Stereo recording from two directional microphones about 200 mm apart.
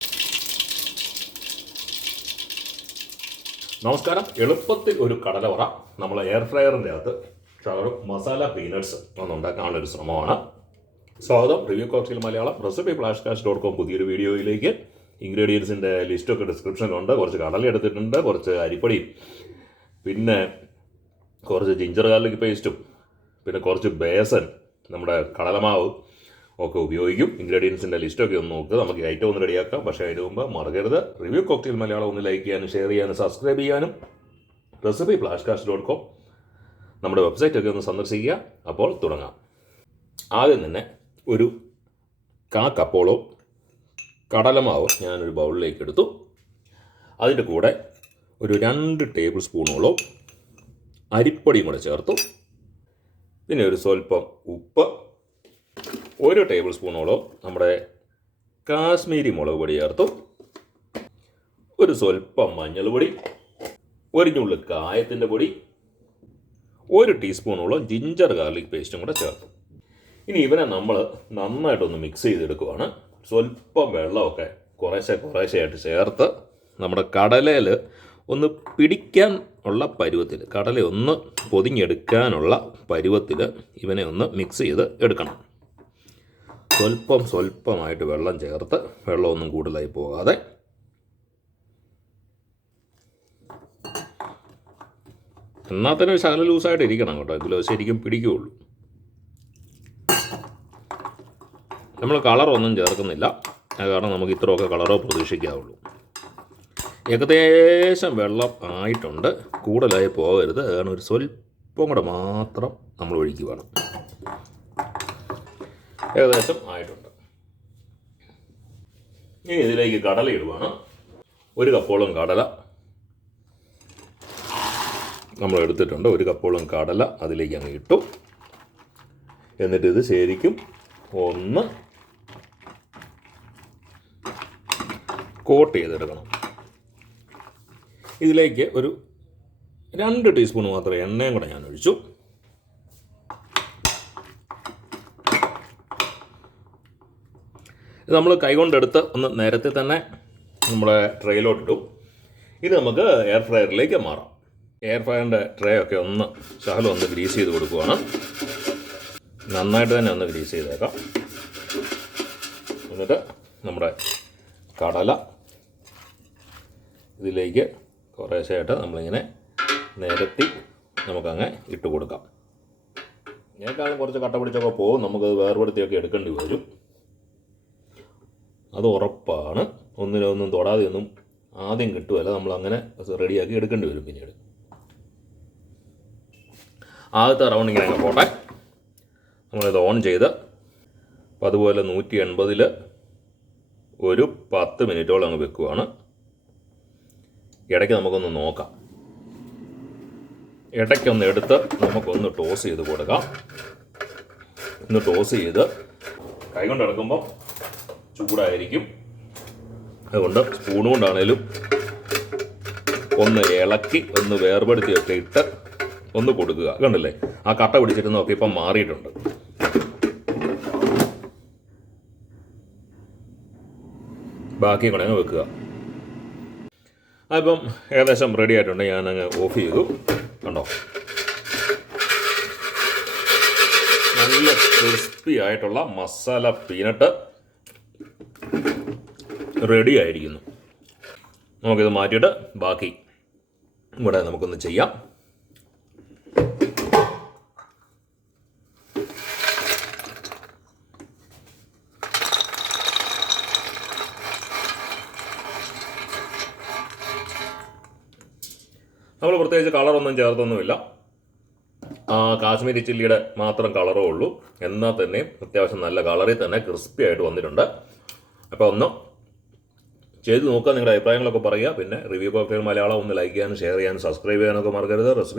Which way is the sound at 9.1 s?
15° right (ahead or behind).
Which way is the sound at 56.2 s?
5° left (ahead or behind).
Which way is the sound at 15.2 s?
10° right (ahead or behind).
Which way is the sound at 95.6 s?
5° right (ahead or behind).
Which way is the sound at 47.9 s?
20° right (ahead or behind).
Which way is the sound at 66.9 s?
Centre (ahead or behind).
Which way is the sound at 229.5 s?
10° right (ahead or behind).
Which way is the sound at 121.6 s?
5° right (ahead or behind).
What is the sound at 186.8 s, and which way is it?
Speech, centre (ahead or behind).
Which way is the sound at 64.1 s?
5° left (ahead or behind).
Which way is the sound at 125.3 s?
10° right (ahead or behind).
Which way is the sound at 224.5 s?
25° right (ahead or behind).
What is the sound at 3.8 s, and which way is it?
Speech, 15° right (ahead or behind).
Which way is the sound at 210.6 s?
Centre (ahead or behind).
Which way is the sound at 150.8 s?
20° right (ahead or behind).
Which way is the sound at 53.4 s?
Centre (ahead or behind).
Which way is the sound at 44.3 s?
20° right (ahead or behind).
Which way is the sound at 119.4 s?
5° left (ahead or behind).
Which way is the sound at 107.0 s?
Centre (ahead or behind).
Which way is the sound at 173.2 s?
5° left (ahead or behind).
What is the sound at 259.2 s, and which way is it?
Speech, 5° right (ahead or behind).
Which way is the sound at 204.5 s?
Centre (ahead or behind).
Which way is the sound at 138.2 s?
20° right (ahead or behind).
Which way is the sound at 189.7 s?
5° left (ahead or behind).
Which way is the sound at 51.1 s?
25° right (ahead or behind).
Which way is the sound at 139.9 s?
25° right (ahead or behind).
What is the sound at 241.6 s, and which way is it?
Speech, centre (ahead or behind).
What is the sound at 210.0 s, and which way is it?
A man's voice, 15° right (ahead or behind).